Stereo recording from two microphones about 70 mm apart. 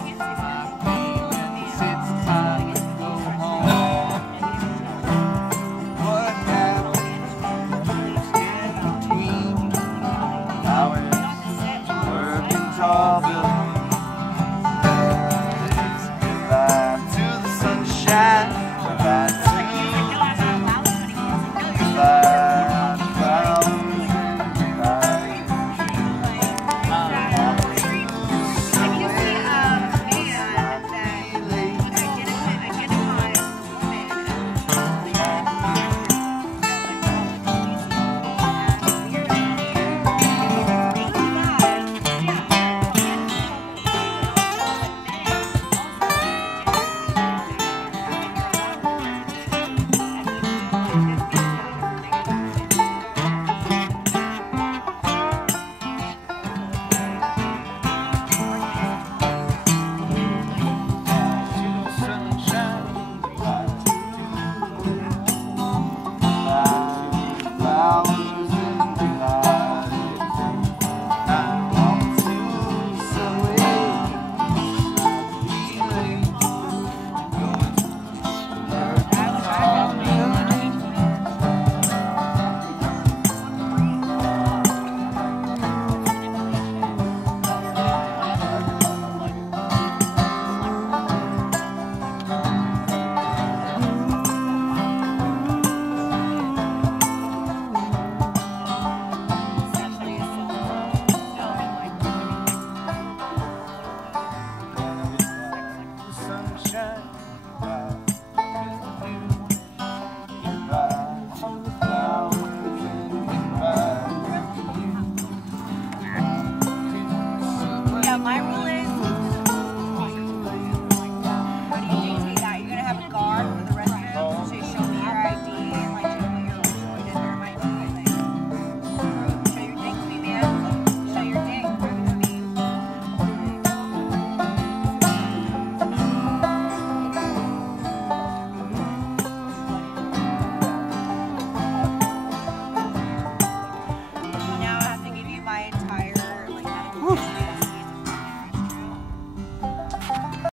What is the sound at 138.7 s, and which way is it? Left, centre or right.
Music, centre.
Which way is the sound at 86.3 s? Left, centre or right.
Centre.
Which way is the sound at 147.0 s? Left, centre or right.
Centre.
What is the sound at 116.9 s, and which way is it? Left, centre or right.
Music, right.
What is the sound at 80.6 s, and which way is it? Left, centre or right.
Music, centre.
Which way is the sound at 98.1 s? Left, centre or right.
Centre.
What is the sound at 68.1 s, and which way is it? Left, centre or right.
Music, centre.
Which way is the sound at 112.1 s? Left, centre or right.
Right.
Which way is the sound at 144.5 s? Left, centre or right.
Centre.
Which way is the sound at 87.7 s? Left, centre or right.
Right.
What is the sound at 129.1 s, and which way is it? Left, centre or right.
Music, centre.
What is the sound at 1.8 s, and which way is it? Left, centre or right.
Music, left.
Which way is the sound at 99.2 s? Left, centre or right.
Right.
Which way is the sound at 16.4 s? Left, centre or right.
Centre.